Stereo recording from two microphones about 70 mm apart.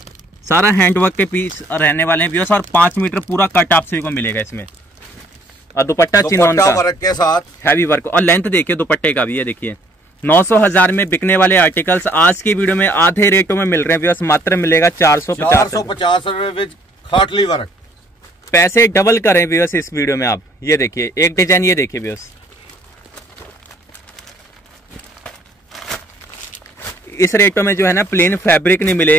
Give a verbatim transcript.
सारा हैंडवर्क के पीस रहने वाले हैं व्यूअर्स, और पांच मीटर पूरा कट आप सभी को मिलेगा इसमें। और दुपट्टा चिनोन का वर्क के साथ हैवी वर्क, और लेंथ देखिए दुपट्टे का भी, ये देखिए नौ सौ हजार में बिकने वाले आर्टिकल्स आज की वीडियो में आधे रेटों में मिल रहे हैं व्यूअर्स, मात्र मिलेगा चार सौ पचास चार सौ पचास रुपए खाटली वर्क। पैसे डबल करें व्यूअर्स इस वीडियो में आप। ये देखिए एक डिजाइन, ये देखिए व्यूअर्स, इस रेटों में जो है ना प्लेन फैब्रिक नहीं मिलेगा।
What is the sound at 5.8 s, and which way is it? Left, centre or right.
Speech, left.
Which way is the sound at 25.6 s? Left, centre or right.
Centre.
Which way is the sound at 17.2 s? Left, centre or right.
Left.